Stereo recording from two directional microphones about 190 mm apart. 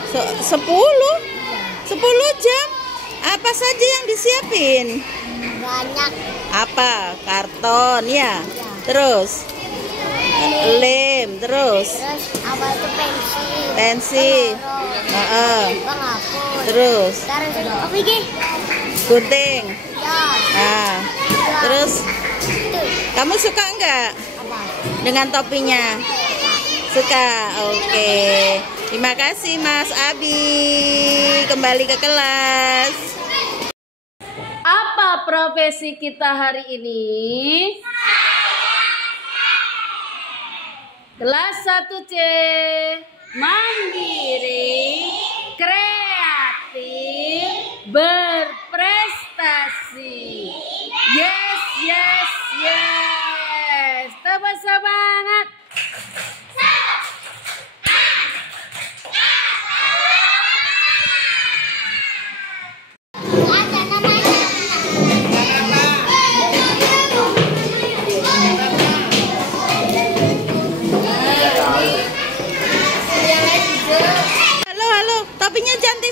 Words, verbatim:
Sepuluh? Sepuluh jam? Apa saja yang disiapin? Banyak. Apa? Karton ya? Terus? Lem, terus? Terus apa itu pensil? Pensil. Heeh. Terus? Apa ini? Gunting. Ya. Nah. Terus? Kamu suka enggak? Apa? Dengan topinya? Suka. Oke. Terima kasih Mas Abi. Kembali ke kelas. Apa profesi kita hari ini? Kelas satu C. Mandiri, kreatif, berprestasi. Yes, yes, yes. Tambah semangat.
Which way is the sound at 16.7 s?
10° right (ahead or behind).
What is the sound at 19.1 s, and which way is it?
A woman's voice, 10° right (ahead or behind).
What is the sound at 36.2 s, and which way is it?
A child's voice, 15° left (ahead or behind).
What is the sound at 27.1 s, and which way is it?
A woman's voice, 10° right (ahead or behind).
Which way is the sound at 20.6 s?
10° right (ahead or behind).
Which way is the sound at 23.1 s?
10° right (ahead or behind).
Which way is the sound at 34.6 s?
15° left (ahead or behind).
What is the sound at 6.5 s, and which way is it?
Speech, 15° right (ahead or behind).